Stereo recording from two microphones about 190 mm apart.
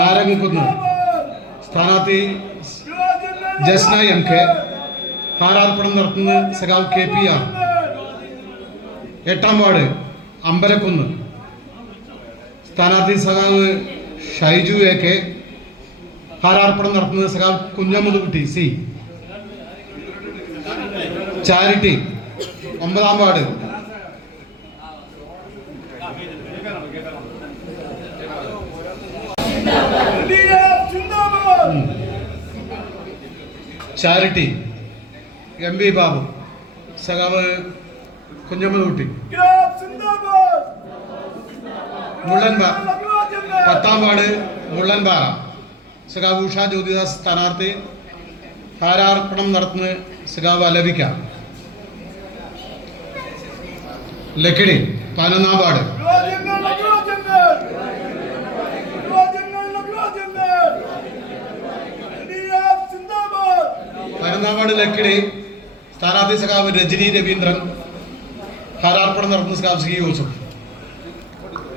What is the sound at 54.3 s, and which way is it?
A man's voice, 60° right (ahead or behind).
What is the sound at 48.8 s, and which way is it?
A man's voice, 60° right (ahead or behind).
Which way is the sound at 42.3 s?
60° right (ahead or behind).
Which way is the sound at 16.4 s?
60° right (ahead or behind).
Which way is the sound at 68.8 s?
55° right (ahead or behind).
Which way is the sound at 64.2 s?
65° right (ahead or behind).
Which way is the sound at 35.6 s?
60° right (ahead or behind).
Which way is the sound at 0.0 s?
60° right (ahead or behind).